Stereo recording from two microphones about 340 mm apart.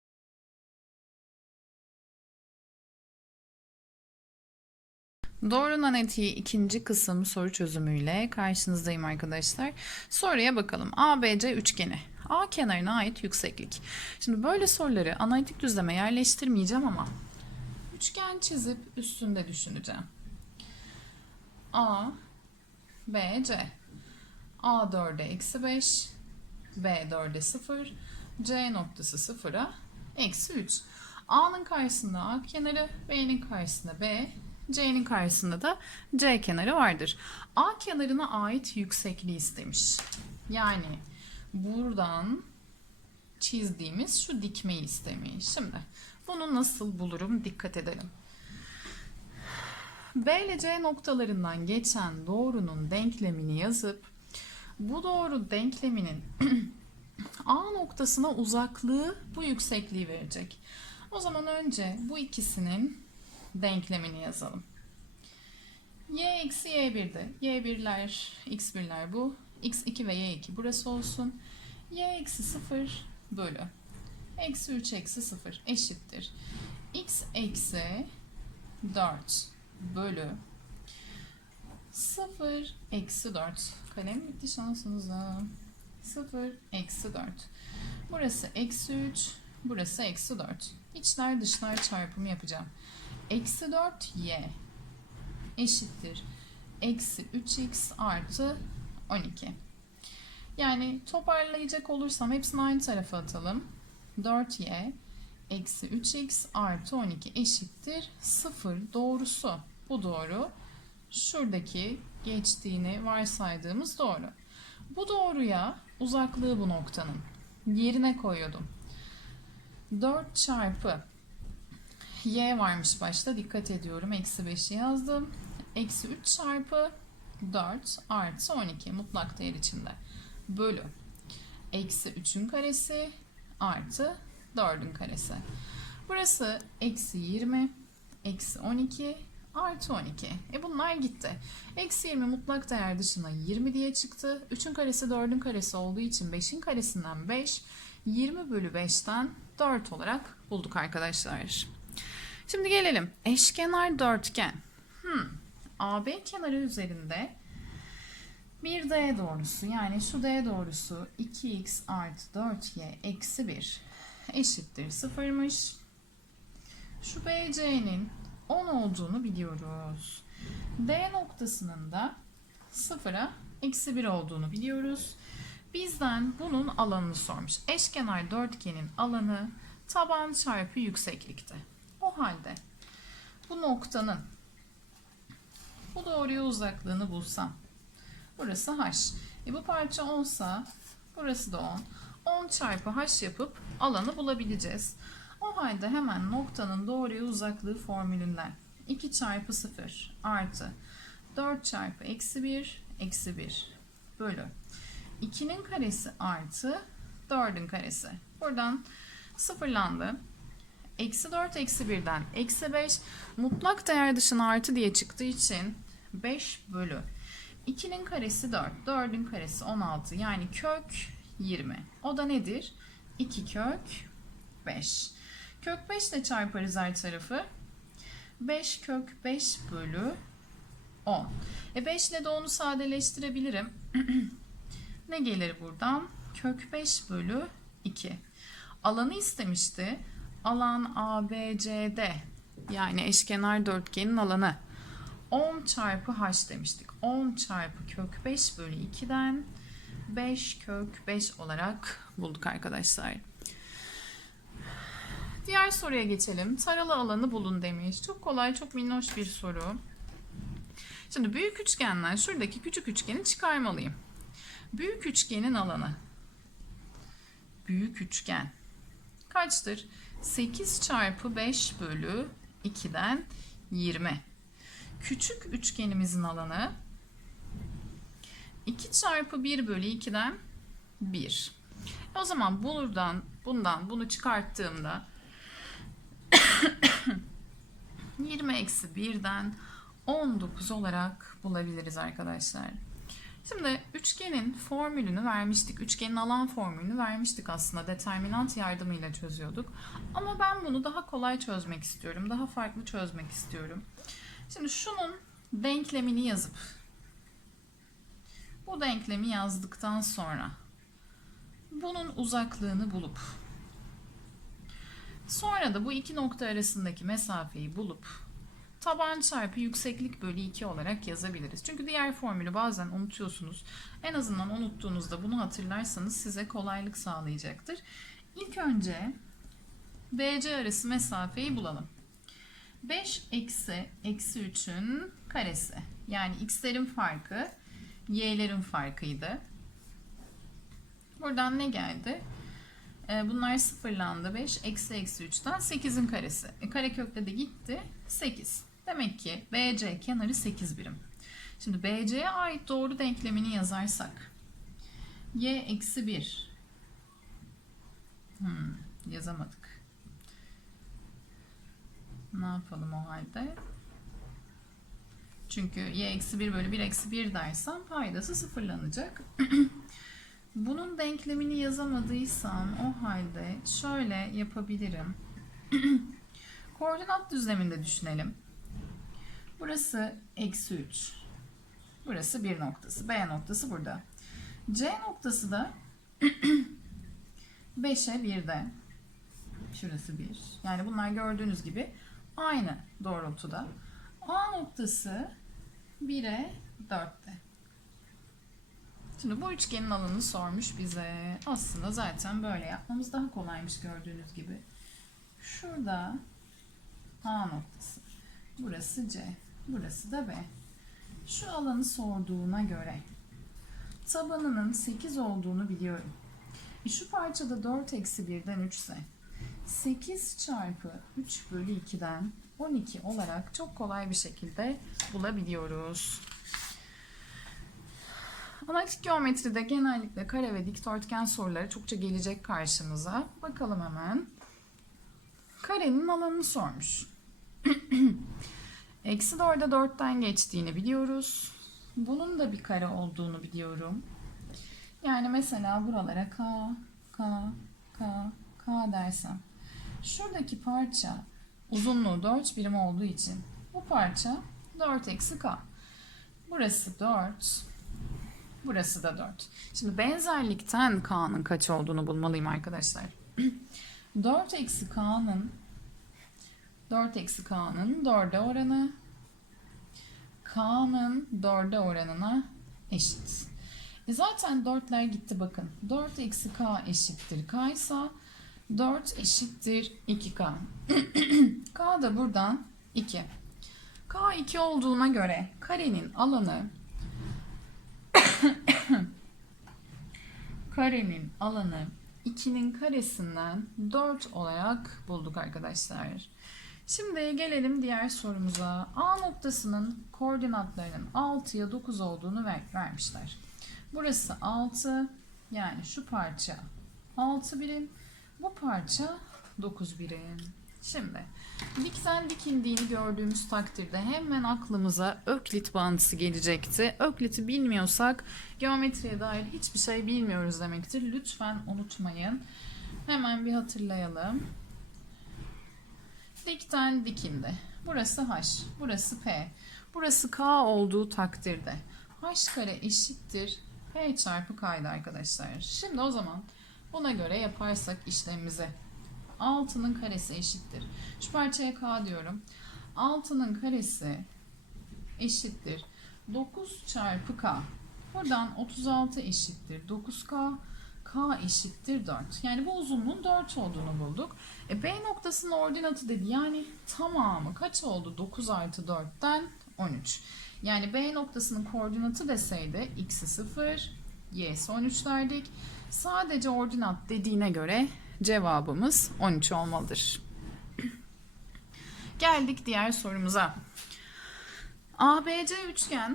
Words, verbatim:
Doğru nanetiği ikinci kısım soru çözümüyle karşınızdayım arkadaşlar. Soruya bakalım. A B C üçgeni. A kenarına ait yükseklik. Şimdi böyle soruları analitik düzleme yerleştirmeyeceğim ama üçgen çizip üstünde düşüneceğim. A, B, C. A dörde eksi beş, B dörde sıfır, C noktası sıfıra eksi üç. A'nın karşısında A kenarı, B'nin karşısında B, C'nin karşısında da C kenarı vardır. A kenarına ait yüksekliği istemiş. Yani buradan çizdiğimiz şu dikmeyi istemiş. Şimdi bunu nasıl bulurum? Dikkat edelim. B ile C noktalarından geçen doğrunun denklemini yazıp bu doğru denkleminin A noktasına uzaklığı bu yüksekliği verecek. O zaman önce bu ikisinin denklemini yazalım. Y eksi Y bir'de Y bir'ler, X bir'ler bu. X iki ve Y iki burası olsun. Y eksi sıfır bölü. Eksi üç eksi sıfır eşittir. X eksi dört bölü. sıfır eksi dört. Kalem bitti şansınıza. sıfır eksi dört. Burası eksi üç. Burası eksi dört. İçler dışlar çarpımı yapacağım. Eksi dört Y eşittir. Eksi üç X artı on iki. Yani toparlayacak olursam hepsini aynı tarafa atalım. dört Y eksi üç X artı on iki eşittir. sıfır doğrusu. Bu doğru. Şuradaki geçtiğini varsaydığımız doğru. Bu doğruya uzaklığı bu noktanın yerine koyuyordum. dört çarpı Y varmış başta. Dikkat ediyorum. Eksi beşi yazdım. Eksi üç çarpı dört artı on iki mutlak değer içinde. Bölü. Eksi üçün karesi artı dördün karesi. Burası eksi yirmi. Eksi on iki artı on iki. E bunlar gitti. Eksi yirmi mutlak değer dışına yirmi diye çıktı. üçün karesi dördün karesi olduğu için beşin karesinden beş. yirmi bölü beşten dört olarak bulduk arkadaşlar. Şimdi gelelim. Eşkenar dörtgen. Hmm. A B kenarı üzerinde bir D doğrusu, yani şu D doğrusu iki X artı dört Y eksi bir eşittir sıfırmış. Şu B C'nin on olduğunu biliyoruz. D noktasının da sıfıra eksi bir olduğunu biliyoruz. Bizden bunun alanını sormuş. Eşkenar dörtgenin alanı taban çarpı yükseklikte. O halde bu noktanın bu doğruya uzaklığını bulsam. Burası h. E bu parça onsa burası da on. on çarpı h yapıp alanı bulabileceğiz. O halde hemen noktanın doğruya uzaklığı formülünden iki çarpı sıfır artı dört çarpı eksi bir eksi bir bölü ikinin karesi artı dördün karesi. Buradan sıfırlandı. Eksi dört eksi birden eksi beş mutlak değer dışına artı diye çıktığı için beş bölü ikinin karesi dört, dördün karesi on altı, yani kök yirmi. O da nedir? iki kök beş. Kök beş ile çarparız her tarafı. beş kök beş bölü on. E beş ile de onu sadeleştirebilirim. Ne gelir buradan? Kök beş bölü iki. Alanı istemişti. Alan A B C'de, yani eşkenar dörtgenin alanı on çarpı h demiştik. on çarpı kök beş bölü iki'den beş kök beş olarak bulduk arkadaşlar. Diğer soruya geçelim. Taralı alanı bulun demiş. Çok kolay, çok minnoş bir soru. Şimdi büyük üçgenden şuradaki küçük üçgeni çıkarmalıyım. Büyük üçgenin alanı. Büyük üçgen kaçtır? sekiz çarpı beş bölü iki'den yirmi. Küçük üçgenimizin alanı iki çarpı bir bölü iki'den bir. O zaman buradan, bundan bunu çıkarttığımda yirmi eksi bir'den on dokuz olarak bulabiliriz arkadaşlar. Şimdi üçgenin formülünü vermiştik. Üçgenin alan formülünü vermiştik aslında. Determinant yardımıyla çözüyorduk. Ama ben bunu daha kolay çözmek istiyorum. Daha farklı çözmek istiyorum. Şimdi şunun denklemini yazıp Bu denklemi yazdıktan sonra bunun uzaklığını bulup sonra da bu iki nokta arasındaki mesafeyi bulup taban çarpı yükseklik bölü iki olarak yazabiliriz. Çünkü diğer formülü bazen unutuyorsunuz. En azından unuttuğunuzda bunu hatırlarsanız size kolaylık sağlayacaktır. İlk önce B C arası mesafeyi bulalım. beş eksi eksi üçün karesi. Yani x'lerin farkı y'lerin farkıydı. Buradan ne geldi? Bunlar sıfırlandı. beş eksi eksi üçten sekizin karesi. E, karekökle de gitti. sekiz. Demek ki B C kenarı sekiz birim. Şimdi B C'ye ait doğru denklemini yazarsak y eksi bir hmm, yazamadık. Ne yapalım o halde? Çünkü y eksi bir bölü bir eksi bir dersem paydası sıfırlanacak. Bunun denklemini yazamadıysam o halde şöyle yapabilirim. Koordinat düzleminde düşünelim. Burası eksi üç. Burası bir noktası. B noktası burada. C noktası da beşe birde. Şurası bir. Yani bunlar gördüğünüz gibi aynı doğrultuda. A noktası bire dörtte. Şimdi bu üçgenin alanını sormuş bize. Aslında zaten böyle yapmamız daha kolaymış gördüğünüz gibi. Şurada A noktası. Burası C. Burası da B. Şu alanı sorduğuna göre tabanının sekiz olduğunu biliyorum. E şu parçada dört eksi birden üç ise sekiz çarpı üç bölü iki'den on iki olarak çok kolay bir şekilde bulabiliyoruz. Analitik geometride genellikle kare ve dikdörtgen soruları çokça gelecek karşımıza. Bakalım hemen. Karenin alanını sormuş. Eksi dörde dörtten geçtiğini biliyoruz. Bunun da bir kare olduğunu biliyorum. Yani mesela buralara K, K, K, K dersem. Şuradaki parça uzunluğu dört birim olduğu için bu parça dört eksi K. Burası dört. Burası da dört. Şimdi benzerlikten K'nın kaç olduğunu bulmalıyım arkadaşlar. dört eksi K'nın dört eksi K'nın dörde oranı K'nın dörde oranına eşit. E zaten dörtler gitti bakın. dört eksi K eşittir K ise dört eşittir iki K. K da buradan iki. K iki olduğuna göre karenin alanı karenin alanı iki'nin karesinden dört olarak bulduk arkadaşlar. Şimdi gelelim diğer sorumuza. A noktasının koordinatlarının altı'ya dokuz olduğunu ver, vermişler. Burası altı. Yani şu parça altı birim. Bu parça dokuz birim. Şimdi dikten dik indiğini gördüğümüz takdirde hemen aklımıza Öklit bağıntısı gelecekti. Öklit'i bilmiyorsak geometriye dair hiçbir şey bilmiyoruz demektir. Lütfen unutmayın. Hemen bir hatırlayalım. Dikten dik indi. Burası H, burası P, burası K olduğu takdirde H kare eşittir P çarpı K'ydı arkadaşlar. Şimdi o zaman buna göre yaparsak işlemimizi. altı'nın karesi eşittir. Şu parçaya K diyorum. altı'nın karesi eşittir dokuz çarpı K. Buradan otuz altı eşittir dokuz K. K eşittir dört. Yani bu uzunluğun dört olduğunu bulduk. E B noktasının ordinatı dedi. Yani tamamı kaç oldu? dokuz artı dört'ten on üç. Yani B noktasının koordinatı deseydi x'i sıfır, y'si on üç derdik. Sadece ordinat dediğine göre cevabımız on üç olmalıdır. Geldik diğer sorumuza. A B C üçgen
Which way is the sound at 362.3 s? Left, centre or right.
Centre.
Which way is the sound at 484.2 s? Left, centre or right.
Centre.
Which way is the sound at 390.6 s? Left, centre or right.
Centre.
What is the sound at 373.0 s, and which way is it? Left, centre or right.
Speech, centre.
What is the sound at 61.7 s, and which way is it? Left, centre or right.
Speech, centre.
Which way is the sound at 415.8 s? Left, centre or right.
Centre.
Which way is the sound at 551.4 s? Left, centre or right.
Centre.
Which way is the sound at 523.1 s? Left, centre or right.
Centre.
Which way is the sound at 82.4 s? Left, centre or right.
Centre.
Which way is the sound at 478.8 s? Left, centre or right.
Centre.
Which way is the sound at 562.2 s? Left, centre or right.
Centre.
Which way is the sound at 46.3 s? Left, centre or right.
Centre.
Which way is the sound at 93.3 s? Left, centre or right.
Centre.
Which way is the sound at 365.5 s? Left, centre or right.
Centre.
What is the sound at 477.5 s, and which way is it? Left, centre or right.
Speech, centre.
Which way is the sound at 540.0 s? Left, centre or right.
Centre.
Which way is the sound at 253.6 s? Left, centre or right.
Centre.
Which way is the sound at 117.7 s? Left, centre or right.
Centre.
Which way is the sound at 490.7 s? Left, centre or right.
Centre.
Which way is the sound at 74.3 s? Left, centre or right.
Centre.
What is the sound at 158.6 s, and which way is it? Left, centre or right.
A woman's voice, centre.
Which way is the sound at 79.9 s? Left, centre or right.
Centre.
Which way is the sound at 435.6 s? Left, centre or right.
Centre.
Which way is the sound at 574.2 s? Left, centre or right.
Centre.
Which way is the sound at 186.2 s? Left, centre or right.
Centre.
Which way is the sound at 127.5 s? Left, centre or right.
Centre.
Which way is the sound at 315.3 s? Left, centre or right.
Centre.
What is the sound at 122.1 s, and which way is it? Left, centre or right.
Speech, centre.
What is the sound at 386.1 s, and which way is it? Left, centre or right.
Throat clearing, centre.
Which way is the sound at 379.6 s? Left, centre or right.
Centre.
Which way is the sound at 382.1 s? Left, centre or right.
Centre.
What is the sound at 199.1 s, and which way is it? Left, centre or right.
Speech, centre.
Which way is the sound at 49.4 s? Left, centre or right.
Centre.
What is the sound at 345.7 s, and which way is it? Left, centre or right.
A woman's voice, centre.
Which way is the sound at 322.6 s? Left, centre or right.
Centre.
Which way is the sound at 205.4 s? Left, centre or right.
Centre.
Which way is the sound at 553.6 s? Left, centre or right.
Right.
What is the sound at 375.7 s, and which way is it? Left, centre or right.
Throat clearing, centre.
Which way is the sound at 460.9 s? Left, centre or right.
Centre.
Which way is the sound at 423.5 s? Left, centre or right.
Centre.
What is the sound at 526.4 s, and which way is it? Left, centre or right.
A woman's voice, centre.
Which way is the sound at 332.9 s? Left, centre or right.
Centre.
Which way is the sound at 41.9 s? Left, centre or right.
Centre.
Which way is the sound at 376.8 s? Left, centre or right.
Centre.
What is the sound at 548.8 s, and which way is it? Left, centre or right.
Speech, centre.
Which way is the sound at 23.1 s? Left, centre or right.
Centre.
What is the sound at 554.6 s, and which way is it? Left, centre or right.
Speech, centre.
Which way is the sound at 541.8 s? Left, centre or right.
Centre.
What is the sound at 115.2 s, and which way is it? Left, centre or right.
Speech, centre.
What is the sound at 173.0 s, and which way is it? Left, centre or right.
A woman's voice, centre.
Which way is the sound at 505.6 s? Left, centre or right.
Centre.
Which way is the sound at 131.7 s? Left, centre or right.
Centre.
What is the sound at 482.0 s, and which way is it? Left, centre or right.
Speech, centre.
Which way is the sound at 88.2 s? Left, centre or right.
Centre.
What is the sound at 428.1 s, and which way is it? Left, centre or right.
A woman's voice, centre.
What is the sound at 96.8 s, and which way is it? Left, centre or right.
A woman's voice, centre.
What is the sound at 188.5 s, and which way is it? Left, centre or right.
Speech, centre.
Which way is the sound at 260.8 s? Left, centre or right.
Centre.